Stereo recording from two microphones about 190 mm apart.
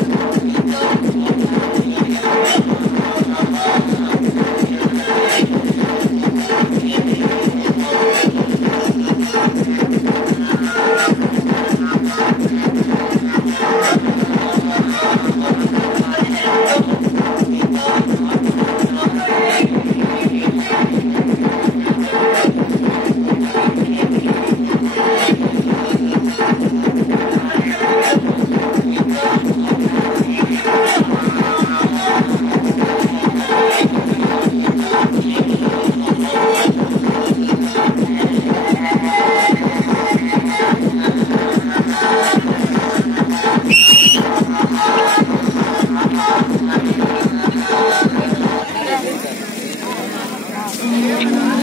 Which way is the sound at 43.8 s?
50° left (ahead or behind).